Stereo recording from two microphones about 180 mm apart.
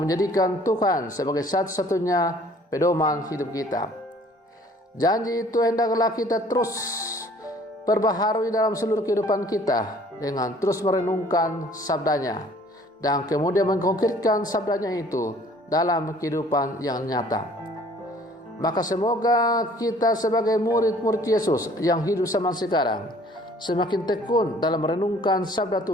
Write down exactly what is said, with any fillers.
menjadikan Tuhan sebagai satu-satunya pedoman hidup kita. Janji itu hendaklah kita terus perbaharui dalam seluruh kehidupan kita dengan terus merenungkan sabdanya dan kemudian mengkonkretkan sabdanya itu dalam kehidupan yang nyata. Maka semoga kita sebagai murid-murid Yesus yang hidup zaman sekarang semakin tekun dalam merenungkan sabda Tuhan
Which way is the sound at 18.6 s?
20° left (ahead or behind).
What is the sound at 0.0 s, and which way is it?
Speech, 20° left (ahead or behind).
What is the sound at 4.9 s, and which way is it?
Speech, 20° left (ahead or behind).